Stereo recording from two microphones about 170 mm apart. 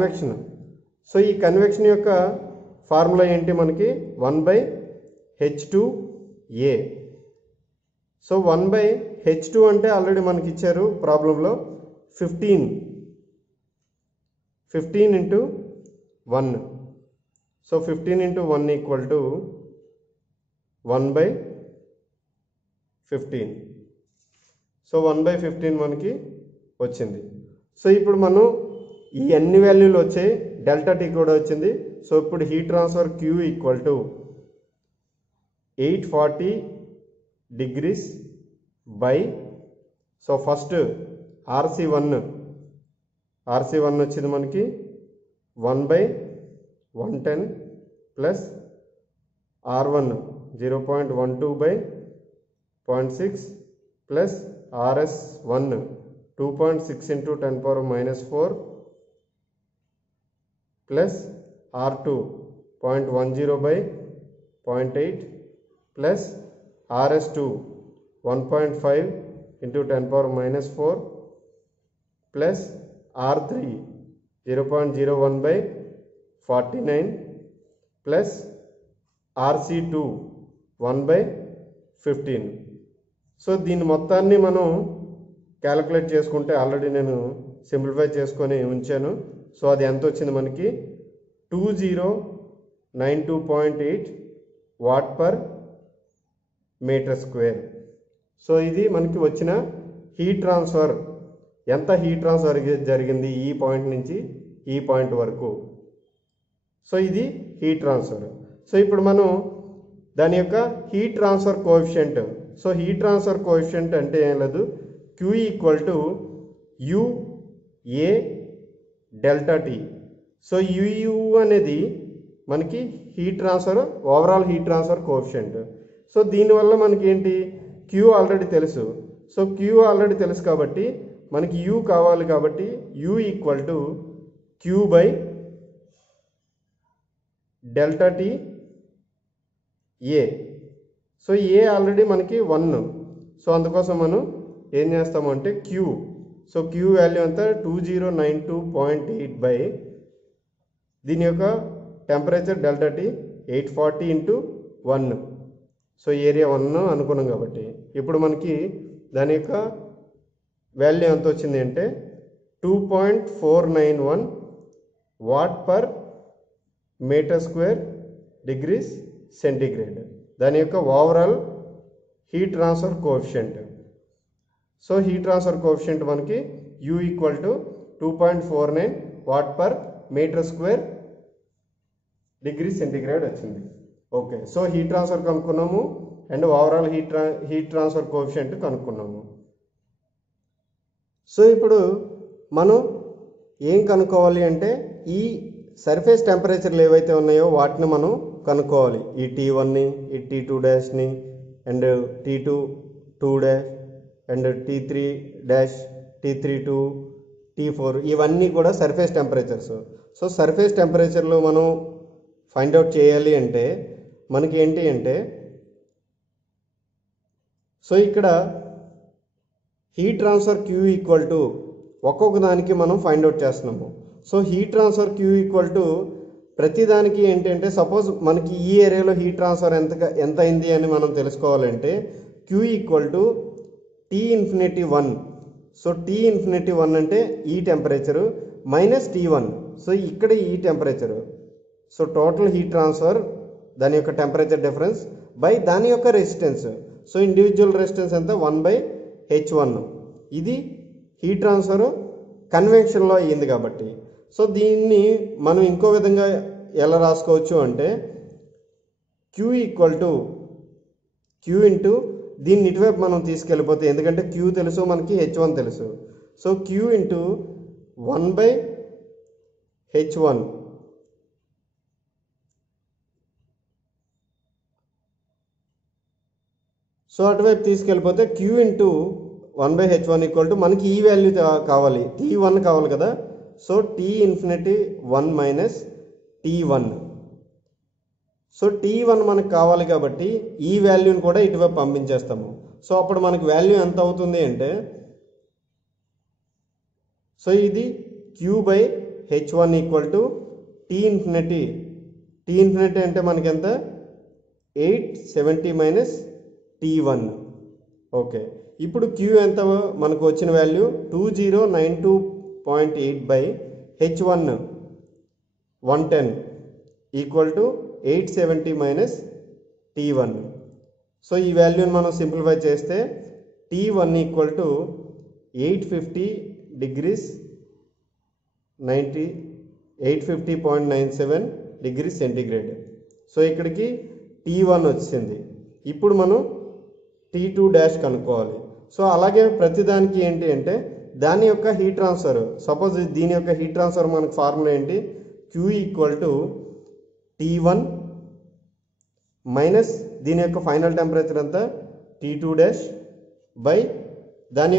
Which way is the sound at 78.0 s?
10° right (ahead or behind).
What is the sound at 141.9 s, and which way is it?
A man's voice, 10° right (ahead or behind).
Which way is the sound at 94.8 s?
10° right (ahead or behind).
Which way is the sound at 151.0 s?
5° right (ahead or behind).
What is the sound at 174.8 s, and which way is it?
A man's voice, centre (ahead or behind).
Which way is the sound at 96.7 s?
5° right (ahead or behind).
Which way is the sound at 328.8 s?
20° right (ahead or behind).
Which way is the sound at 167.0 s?
Centre (ahead or behind).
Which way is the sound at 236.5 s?
20° right (ahead or behind).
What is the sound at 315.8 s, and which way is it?
A man's voice, 25° right (ahead or behind).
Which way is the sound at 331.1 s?
30° right (ahead or behind).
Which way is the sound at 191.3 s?
20° right (ahead or behind).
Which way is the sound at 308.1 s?
25° right (ahead or behind).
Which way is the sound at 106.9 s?
10° right (ahead or behind).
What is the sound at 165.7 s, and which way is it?
A man's voice, centre (ahead or behind).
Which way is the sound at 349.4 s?
20° right (ahead or behind).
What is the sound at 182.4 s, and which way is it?
A man's voice, 10° right (ahead or behind).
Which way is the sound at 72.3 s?
10° right (ahead or behind).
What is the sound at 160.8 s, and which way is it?
A man's voice, centre (ahead or behind).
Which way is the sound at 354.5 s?
30° right (ahead or behind).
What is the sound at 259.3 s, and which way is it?
A man's voice, 25° right (ahead or behind).